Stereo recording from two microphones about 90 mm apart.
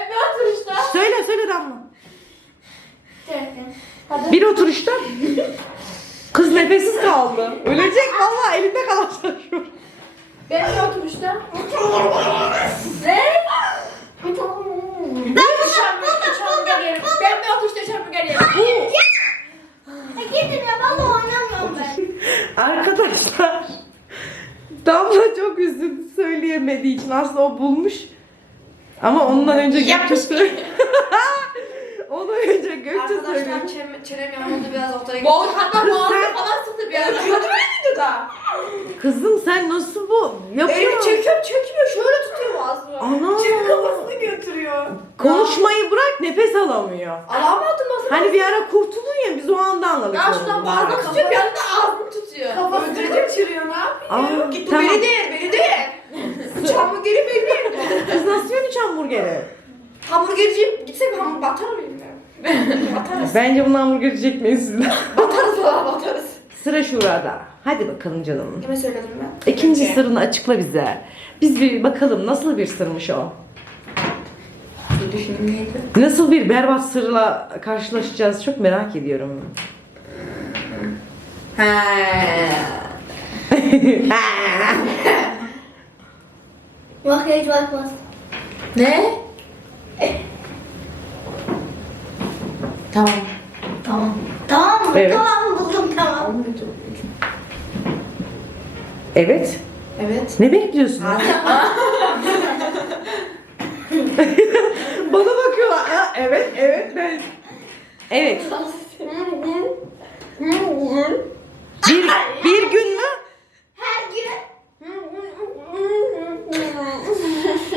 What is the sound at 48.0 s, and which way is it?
Speech, 5° right (ahead or behind).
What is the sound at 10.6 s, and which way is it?
A child's voice, 20° right (ahead or behind).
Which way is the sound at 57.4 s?
15° right (ahead or behind).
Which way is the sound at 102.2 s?
20° left (ahead or behind).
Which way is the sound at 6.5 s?
15° right (ahead or behind).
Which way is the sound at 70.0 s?
15° right (ahead or behind).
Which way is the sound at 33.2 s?
10° left (ahead or behind).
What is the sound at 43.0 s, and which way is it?
A woman's voice, 15° left (ahead or behind).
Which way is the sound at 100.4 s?
5° right (ahead or behind).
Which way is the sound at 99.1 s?
10° right (ahead or behind).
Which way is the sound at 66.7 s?
15° right (ahead or behind).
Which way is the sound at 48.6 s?
15° left (ahead or behind).